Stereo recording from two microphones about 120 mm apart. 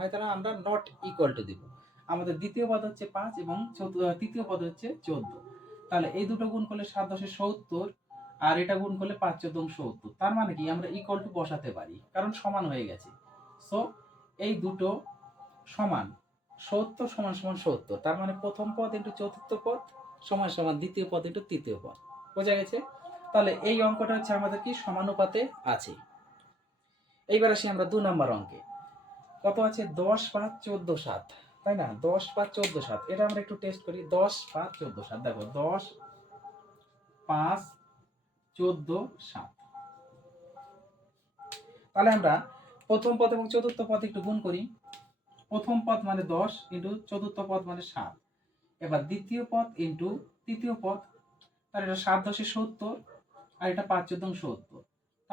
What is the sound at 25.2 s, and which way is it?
Speech, 45° right (ahead or behind).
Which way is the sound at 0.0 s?
45° right (ahead or behind).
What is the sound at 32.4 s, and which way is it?
Speech, 40° right (ahead or behind).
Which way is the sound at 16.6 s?
20° right (ahead or behind).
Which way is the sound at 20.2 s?
50° right (ahead or behind).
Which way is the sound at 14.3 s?
5° right (ahead or behind).